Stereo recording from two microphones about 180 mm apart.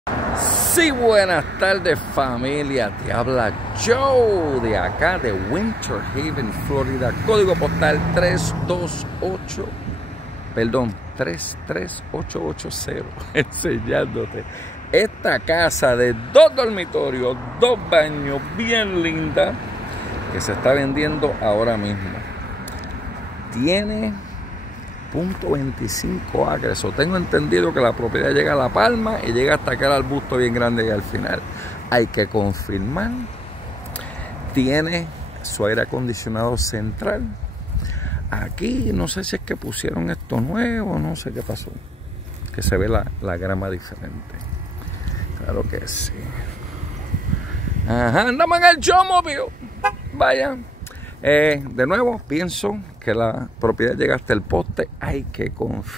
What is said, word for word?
Sí, buenas tardes familia, te habla Joe de acá de Winter Haven, Florida, código postal tres dos ocho, perdón, tres tres ocho ocho cero, enseñándote esta casa de dos dormitorios, dos baños, bien linda, que se está vendiendo ahora mismo. Tiene punto veinticinco acres, o tengo entendido que la propiedad llega a La Palma y llega hasta acá al arbusto bien grande y al final. Hay que confirmar. Tiene su aire acondicionado central. Aquí no sé si es que pusieron esto nuevo, no sé qué pasó, que se ve la, la grama diferente. Claro que sí. Ajá, andamos en el showmobile. Vaya. Eh, de nuevo, pienso que la propiedad llega hasta el poste. Hay que confirmar.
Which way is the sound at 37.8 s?
15° left (ahead or behind).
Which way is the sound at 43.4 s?
15° left (ahead or behind).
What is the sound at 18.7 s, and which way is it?
Speech, 10° left (ahead or behind).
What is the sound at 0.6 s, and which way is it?
Speech, centre (ahead or behind).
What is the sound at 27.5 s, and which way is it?
Speech, 5° left (ahead or behind).